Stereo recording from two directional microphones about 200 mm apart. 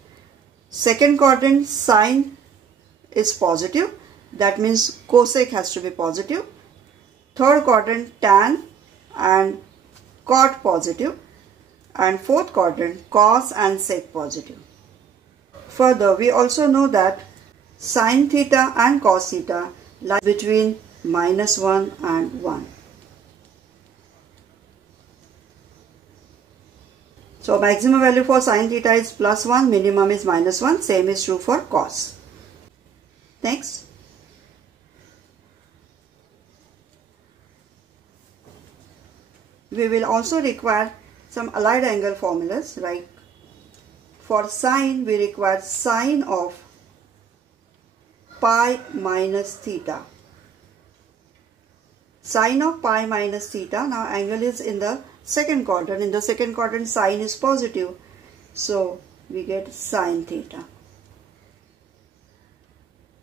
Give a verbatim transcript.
Second quadrant, sine is positive. That means cosec has to be positive. Third quadrant, tan and cot positive. And fourth quadrant, cos and sec positive. Further, we also know that sine theta and cos theta lie between minus one and one. So maximum value for sine theta is plus one, minimum is minus one. Same is true for cos. Next. We will also require some allied angle formulas, like for sine we require sine of pi minus theta. Sine of pi minus theta. Now angle is in the second quadrant. In the second quadrant sine is positive. So we get sine theta.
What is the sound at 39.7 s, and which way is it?
Speech, 15° right (ahead or behind).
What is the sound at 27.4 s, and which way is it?
Speech, 15° right (ahead or behind).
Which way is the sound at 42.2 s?
15° right (ahead or behind).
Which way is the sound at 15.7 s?
15° right (ahead or behind).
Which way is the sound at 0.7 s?
20° right (ahead or behind).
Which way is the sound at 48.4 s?
15° right (ahead or behind).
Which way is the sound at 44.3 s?
15° right (ahead or behind).